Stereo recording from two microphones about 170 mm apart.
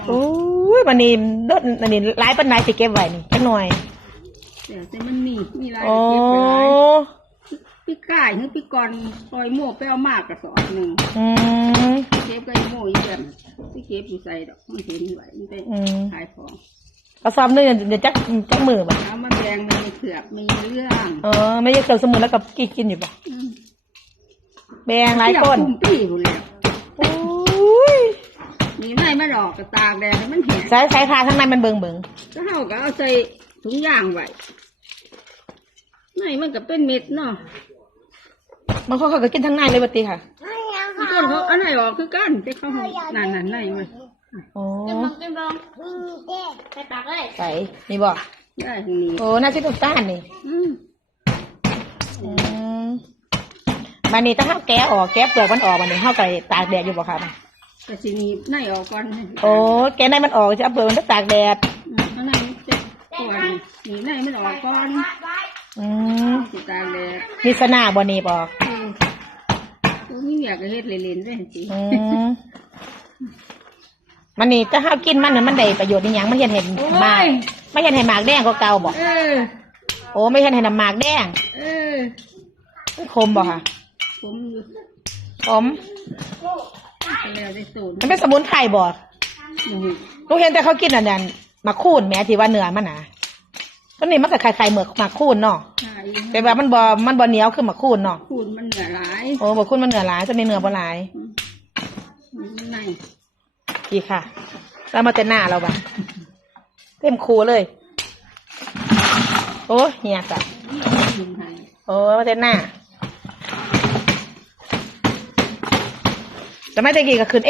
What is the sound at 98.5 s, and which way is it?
A woman's voice, 60° left (ahead or behind).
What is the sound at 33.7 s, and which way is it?
Speech, 75° left (ahead or behind).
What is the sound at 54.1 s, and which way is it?
A woman's voice, 10° left (ahead or behind).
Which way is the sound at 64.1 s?
60° left (ahead or behind).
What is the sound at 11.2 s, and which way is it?
Speech, 10° left (ahead or behind).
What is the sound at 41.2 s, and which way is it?
Speech, 80° left.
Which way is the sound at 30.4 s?
10° left (ahead or behind).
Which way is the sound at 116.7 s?
5° left (ahead or behind).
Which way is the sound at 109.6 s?
5° left (ahead or behind).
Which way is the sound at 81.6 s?
70° left (ahead or behind).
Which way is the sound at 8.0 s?
55° left (ahead or behind).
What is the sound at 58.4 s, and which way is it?
A woman's voice, 65° left (ahead or behind).